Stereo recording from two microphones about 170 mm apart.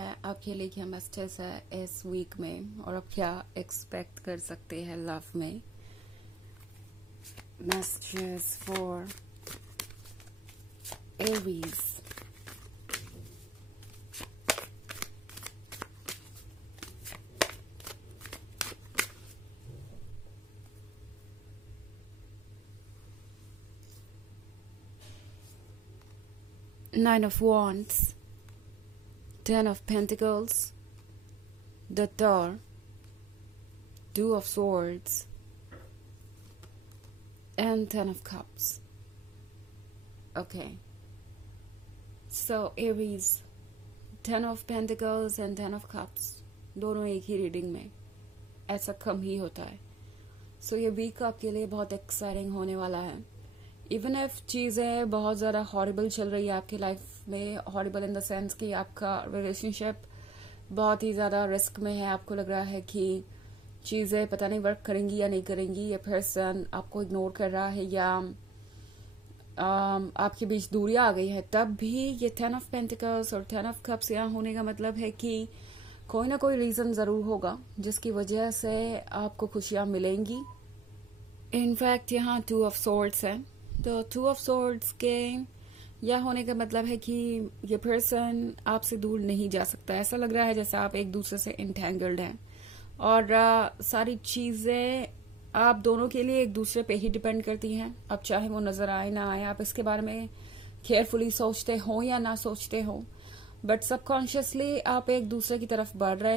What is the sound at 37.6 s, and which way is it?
Speech, 40° right (ahead or behind).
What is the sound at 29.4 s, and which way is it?
A woman's voice, 50° right (ahead or behind).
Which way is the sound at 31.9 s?
45° right (ahead or behind).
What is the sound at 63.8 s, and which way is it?
Speech, 30° right (ahead or behind).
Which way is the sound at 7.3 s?
Centre (ahead or behind).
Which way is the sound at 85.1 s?
40° right (ahead or behind).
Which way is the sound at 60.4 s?
35° right (ahead or behind).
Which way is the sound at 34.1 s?
40° right (ahead or behind).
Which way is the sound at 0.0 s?
25° right (ahead or behind).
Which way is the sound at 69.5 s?
30° right (ahead or behind).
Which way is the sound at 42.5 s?
40° right (ahead or behind).